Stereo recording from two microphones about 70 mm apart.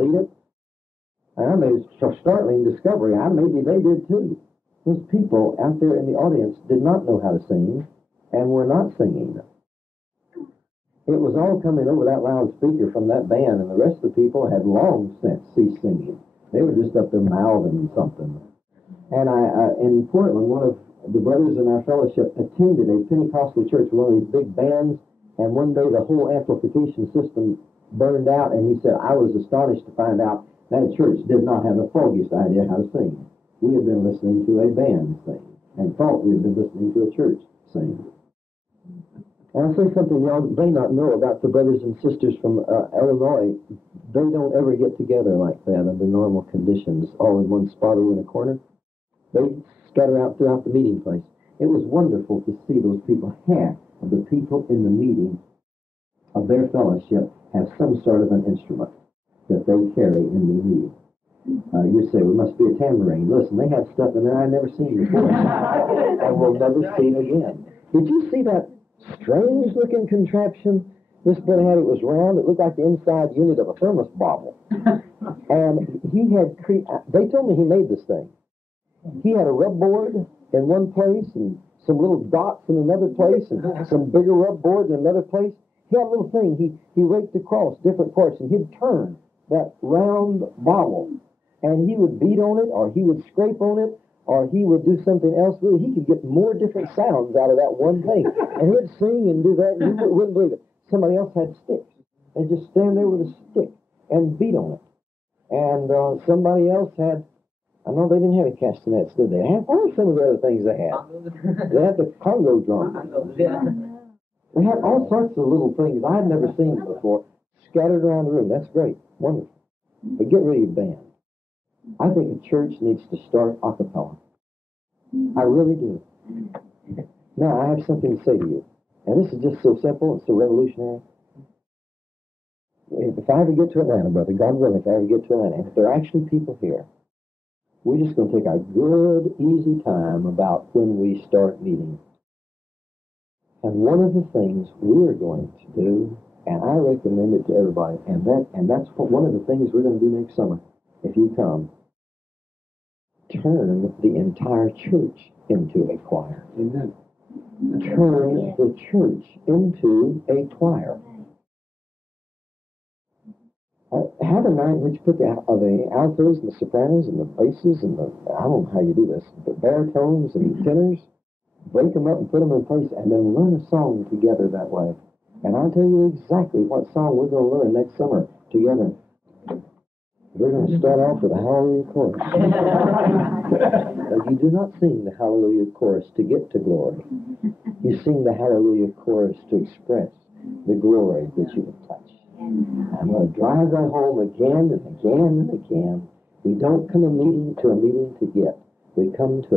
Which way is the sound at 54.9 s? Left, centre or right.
Centre.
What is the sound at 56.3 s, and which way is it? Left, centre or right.
Speech, centre.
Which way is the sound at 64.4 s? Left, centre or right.
Right.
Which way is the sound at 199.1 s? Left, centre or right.
Right.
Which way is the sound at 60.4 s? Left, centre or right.
Centre.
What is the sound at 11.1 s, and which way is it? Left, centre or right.
Speech, centre.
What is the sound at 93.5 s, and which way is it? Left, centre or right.
Speech, centre.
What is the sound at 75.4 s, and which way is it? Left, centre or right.
Speech, centre.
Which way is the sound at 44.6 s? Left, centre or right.
Right.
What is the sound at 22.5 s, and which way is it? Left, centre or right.
Speech, centre.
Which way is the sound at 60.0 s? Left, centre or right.
Centre.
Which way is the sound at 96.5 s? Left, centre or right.
Right.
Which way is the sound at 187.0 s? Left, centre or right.
Right.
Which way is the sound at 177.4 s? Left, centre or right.
Centre.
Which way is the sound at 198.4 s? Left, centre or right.
Centre.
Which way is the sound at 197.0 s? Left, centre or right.
Centre.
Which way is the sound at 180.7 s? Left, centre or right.
Right.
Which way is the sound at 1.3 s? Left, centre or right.
Centre.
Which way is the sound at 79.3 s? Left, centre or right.
Centre.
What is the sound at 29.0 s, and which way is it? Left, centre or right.
Speech, centre.